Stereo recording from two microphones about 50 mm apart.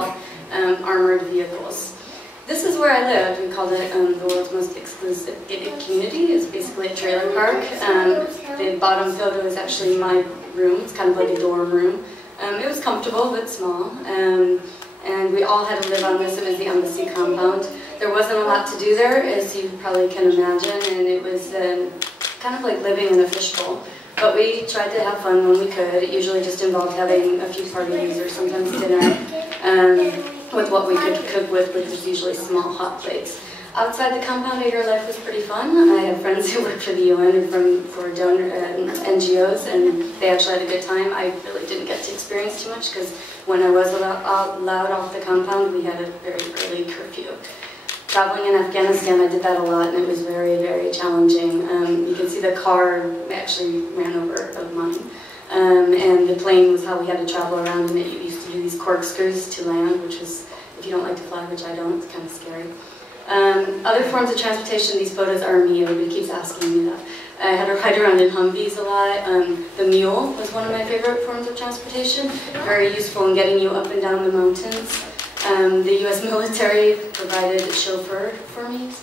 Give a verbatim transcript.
um, armored vehicles. This is where I lived. We called it um, the world's most exclusive gated community. It's basically a trailer park. Um, the bottom photo is actually my room. It's kind of like a dorm room. Um, it was comfortable but small, um, and we all had to live on this. It was the embassy compound. There wasn't a lot to do there, as you probably can imagine, and it was um, kind of like living in a fishbowl. But we tried to have fun when we could. It usually just involved having a few parties or sometimes dinner um, with what we could cook with, which was usually small hot plates. Outside the compound, your life was pretty fun. I have friends who work for the U N and from, for donor uh, N G Os, and they actually had a good time. I really didn't get to experience too much because when I was allowed, allowed off the compound, we had a very early curfew. Traveling in Afghanistan, I did that a lot, and it was very, very challenging. Um, you can see the car actually ran over of mine. Um, and the plane was how we had to travel around, and it used to do these corkscrews to land, which was, if you don't like to fly, which I don't, it's kind of scary. Um, other forms of transportation, these photos are me. Everybody keeps asking me that. I had to ride around in Humvees a lot. Um, the mule was one of my favorite forms of transportation, very useful in getting you up and down the mountains. Um, the U S military provided a chauffeur for me.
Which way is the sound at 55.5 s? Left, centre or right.
Centre.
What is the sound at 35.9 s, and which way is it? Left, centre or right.
A woman's voice, centre.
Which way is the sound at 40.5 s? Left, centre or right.
Left.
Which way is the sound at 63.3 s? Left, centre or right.
Centre.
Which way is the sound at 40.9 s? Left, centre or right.
Centre.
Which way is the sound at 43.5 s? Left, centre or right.
Centre.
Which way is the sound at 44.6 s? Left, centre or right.
Centre.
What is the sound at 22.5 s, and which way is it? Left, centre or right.
A woman's voice, centre.